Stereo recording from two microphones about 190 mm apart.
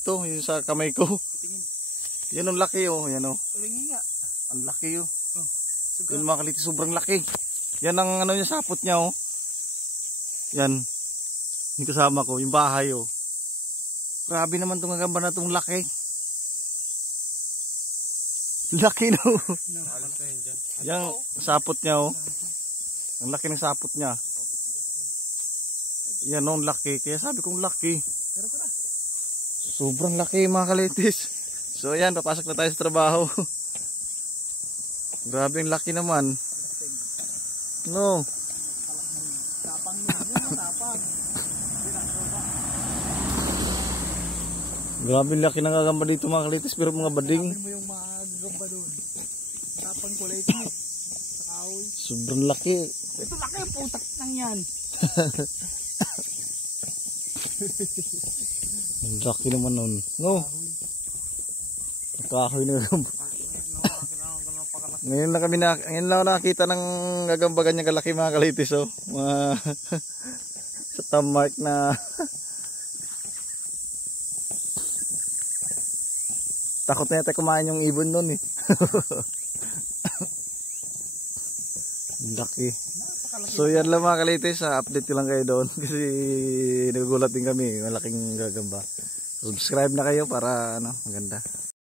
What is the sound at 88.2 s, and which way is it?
Speech, 20° left (ahead or behind).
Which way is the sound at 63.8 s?
25° left (ahead or behind).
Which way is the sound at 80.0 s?
10° left (ahead or behind).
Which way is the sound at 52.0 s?
30° left (ahead or behind).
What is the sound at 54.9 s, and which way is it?
Speech, 25° left (ahead or behind).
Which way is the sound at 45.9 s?
30° left (ahead or behind).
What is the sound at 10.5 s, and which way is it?
Speech, 15° right (ahead or behind).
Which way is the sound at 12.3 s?
Centre (ahead or behind).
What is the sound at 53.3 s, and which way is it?
Speech, 10° left (ahead or behind).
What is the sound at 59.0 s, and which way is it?
Speech, 30° left (ahead or behind).